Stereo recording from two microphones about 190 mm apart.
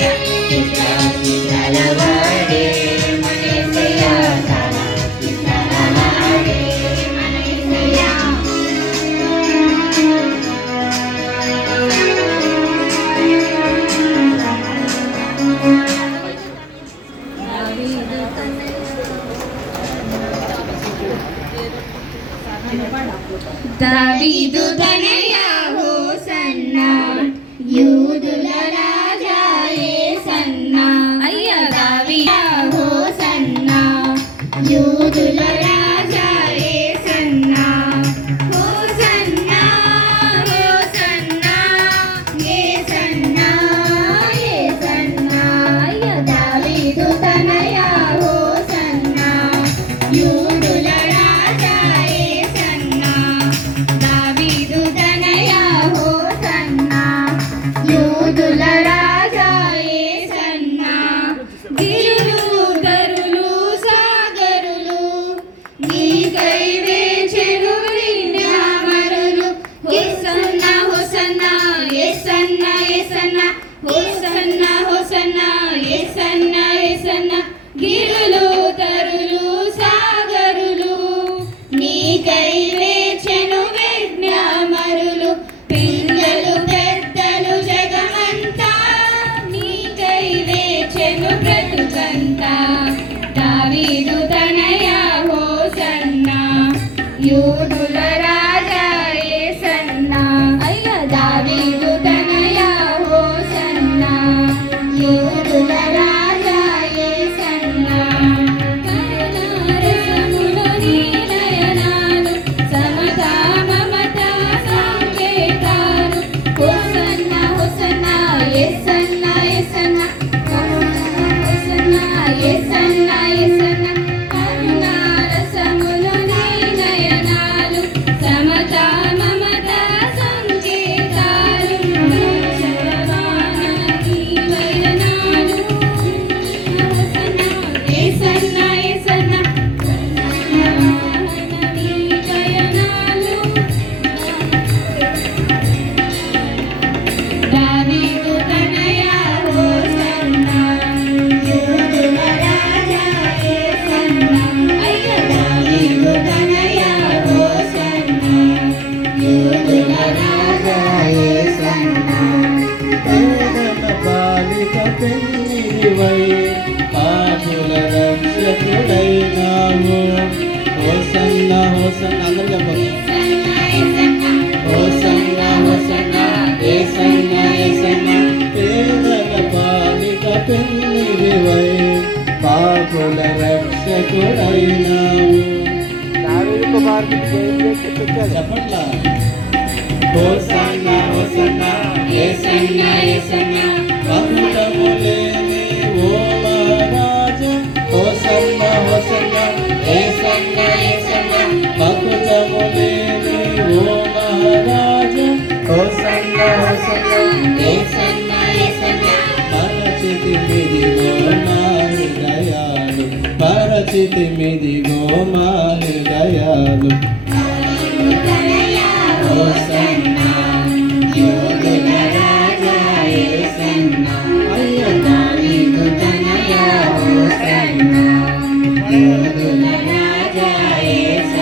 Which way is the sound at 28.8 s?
35° right (ahead or behind).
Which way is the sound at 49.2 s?
30° right (ahead or behind).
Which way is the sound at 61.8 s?
40° right (ahead or behind).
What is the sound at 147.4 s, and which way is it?
Music, 30° right (ahead or behind).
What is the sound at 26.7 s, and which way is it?
Child singing, 35° right (ahead or behind).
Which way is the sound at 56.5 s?
Centre (ahead or behind).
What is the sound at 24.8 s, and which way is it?
Music, 30° right (ahead or behind).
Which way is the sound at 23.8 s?
10° right (ahead or behind).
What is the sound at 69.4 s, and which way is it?
Child singing, 45° right (ahead or behind).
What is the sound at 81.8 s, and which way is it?
Music, 30° right (ahead or behind).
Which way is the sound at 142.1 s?
30° right (ahead or behind).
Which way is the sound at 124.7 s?
25° right (ahead or behind).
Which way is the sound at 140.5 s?
30° right (ahead or behind).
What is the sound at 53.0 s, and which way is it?
Music, 40° right (ahead or behind).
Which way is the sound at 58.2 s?
Centre (ahead or behind).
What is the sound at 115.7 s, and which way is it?
Music, 30° right (ahead or behind).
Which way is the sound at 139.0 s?
30° right (ahead or behind).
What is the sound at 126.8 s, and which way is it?
Music, 25° right (ahead or behind).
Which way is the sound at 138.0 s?
30° right (ahead or behind).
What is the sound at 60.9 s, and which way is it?
Child singing, 40° right (ahead or behind).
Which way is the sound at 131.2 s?
30° right (ahead or behind).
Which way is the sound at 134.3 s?
30° right (ahead or behind).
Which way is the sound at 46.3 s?
25° right (ahead or behind).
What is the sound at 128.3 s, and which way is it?
Music, 30° right (ahead or behind).